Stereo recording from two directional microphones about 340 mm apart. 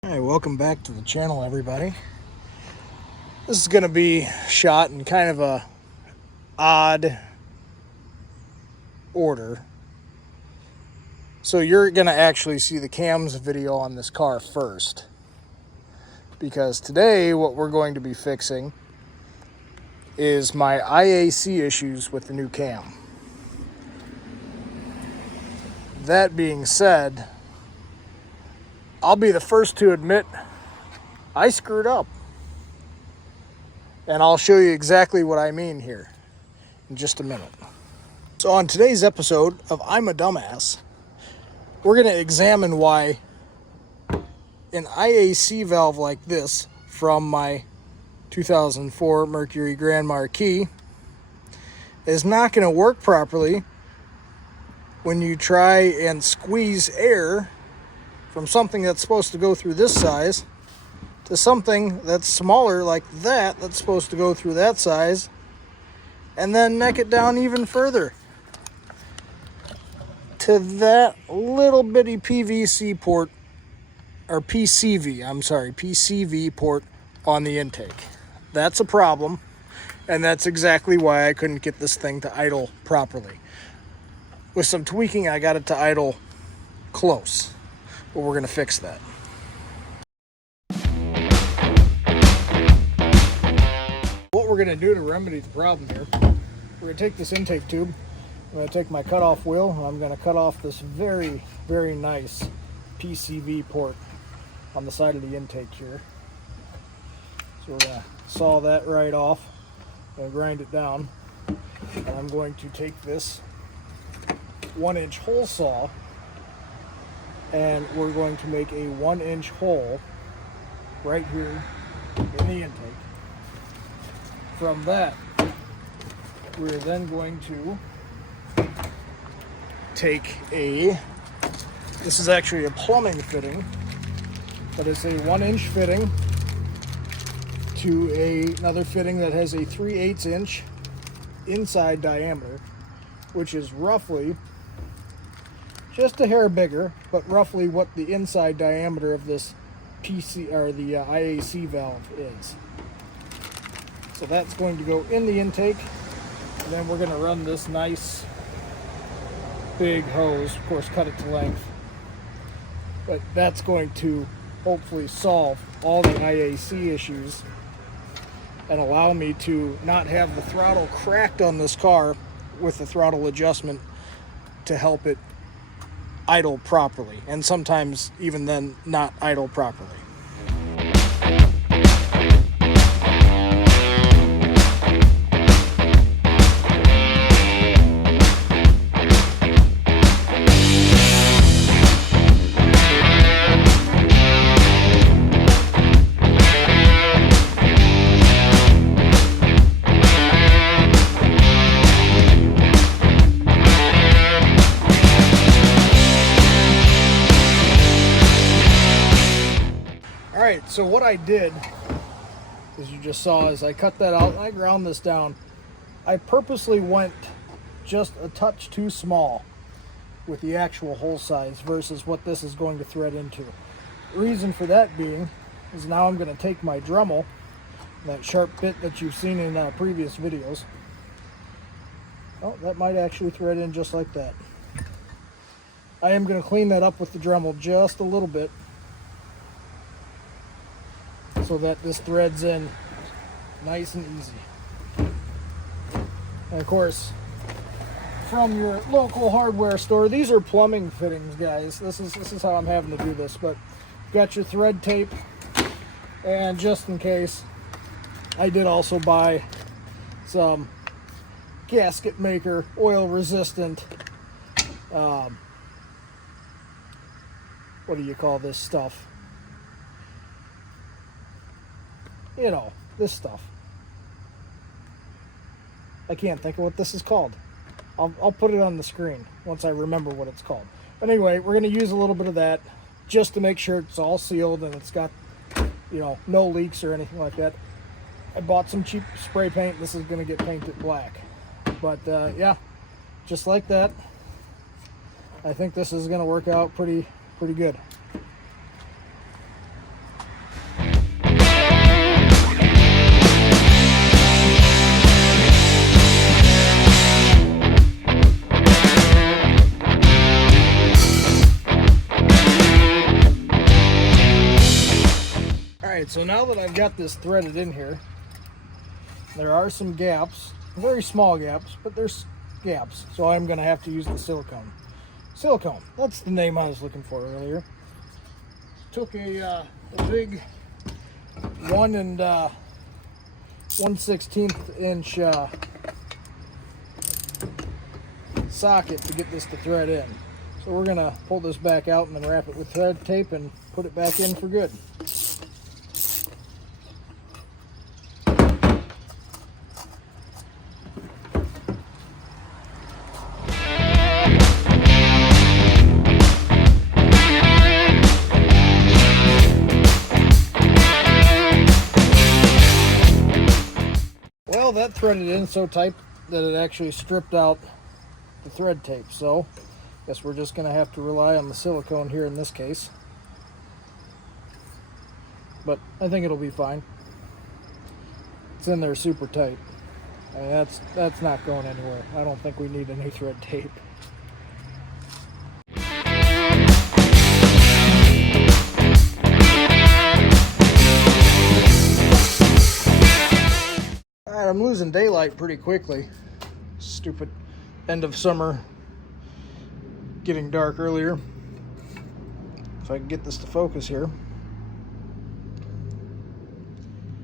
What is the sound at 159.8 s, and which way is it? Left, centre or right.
Speech, right.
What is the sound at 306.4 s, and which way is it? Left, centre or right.
Music, centre.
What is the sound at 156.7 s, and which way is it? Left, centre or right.
Speech, right.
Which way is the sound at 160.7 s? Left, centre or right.
Right.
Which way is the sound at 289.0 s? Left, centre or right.
Right.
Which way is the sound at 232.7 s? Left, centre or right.
Right.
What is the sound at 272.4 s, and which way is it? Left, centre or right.
Speech, right.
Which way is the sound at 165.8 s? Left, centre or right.
Right.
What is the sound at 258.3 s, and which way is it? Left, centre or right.
Speech, right.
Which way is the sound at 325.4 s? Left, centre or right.
Centre.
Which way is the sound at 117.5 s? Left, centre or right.
Right.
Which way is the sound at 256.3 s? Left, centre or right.
Centre.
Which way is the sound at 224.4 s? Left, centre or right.
Right.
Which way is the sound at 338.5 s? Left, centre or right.
Right.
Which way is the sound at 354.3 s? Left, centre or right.
Centre.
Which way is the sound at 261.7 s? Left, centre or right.
Right.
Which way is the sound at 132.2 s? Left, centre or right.
Centre.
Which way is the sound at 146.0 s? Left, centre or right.
Right.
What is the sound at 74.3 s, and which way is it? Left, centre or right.
Speech, centre.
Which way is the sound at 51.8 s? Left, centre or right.
Centre.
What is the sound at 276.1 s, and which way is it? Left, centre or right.
Speech, right.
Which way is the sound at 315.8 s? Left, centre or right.
Right.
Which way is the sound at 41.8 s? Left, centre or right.
Centre.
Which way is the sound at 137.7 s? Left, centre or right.
Right.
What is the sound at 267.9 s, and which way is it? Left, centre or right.
Speech, right.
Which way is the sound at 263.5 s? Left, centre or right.
Right.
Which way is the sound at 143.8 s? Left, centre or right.
Right.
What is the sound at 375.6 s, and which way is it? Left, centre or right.
Speech, right.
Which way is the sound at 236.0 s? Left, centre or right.
Right.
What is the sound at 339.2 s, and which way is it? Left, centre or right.
Speech, right.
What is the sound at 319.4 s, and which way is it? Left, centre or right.
Speech, right.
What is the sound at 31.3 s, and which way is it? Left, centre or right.
Speech, centre.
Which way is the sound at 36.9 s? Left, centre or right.
Centre.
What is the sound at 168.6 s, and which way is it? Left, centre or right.
Speech, right.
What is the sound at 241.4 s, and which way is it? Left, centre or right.
Speech, right.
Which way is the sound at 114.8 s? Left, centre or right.
Right.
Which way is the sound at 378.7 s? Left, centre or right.
Right.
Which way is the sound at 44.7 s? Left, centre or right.
Centre.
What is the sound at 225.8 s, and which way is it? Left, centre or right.
Speech, centre.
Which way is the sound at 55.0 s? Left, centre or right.
Centre.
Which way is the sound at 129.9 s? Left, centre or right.
Right.